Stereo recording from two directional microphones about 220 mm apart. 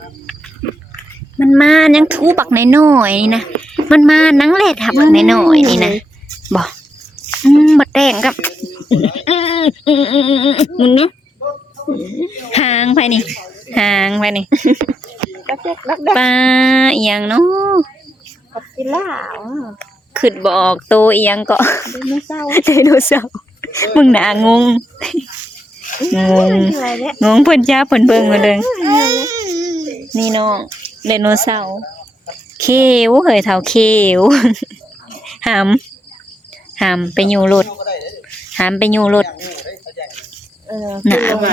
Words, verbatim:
มันมายังทูบักน้อยๆนี่นะมันมานังแหลดหับบักน้อยๆนี่นะบอกอืมบัดแดงกับมึงเนี้ยหางไปนี่หางไปนี่ปลาเอียงเนาะปัดกิล่าขึ้นบอกโตเอียงก็ไดโนเสาร์ไดโนเสาร์มึงหนางงงงงงเพิ่นจ้าเพิ่นเบิ่งมาเลยนี่น้องไดโนเสาร์เขียวเฮ้ยเท้าเขียวหามหามไปอยู่รถหามไปอยู่รถน่ะ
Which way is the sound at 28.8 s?
15° right (ahead or behind).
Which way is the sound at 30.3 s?
25° right (ahead or behind).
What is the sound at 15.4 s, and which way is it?
A woman's voice, 5° left (ahead or behind).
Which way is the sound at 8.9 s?
25° left (ahead or behind).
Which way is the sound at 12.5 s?
30° left (ahead or behind).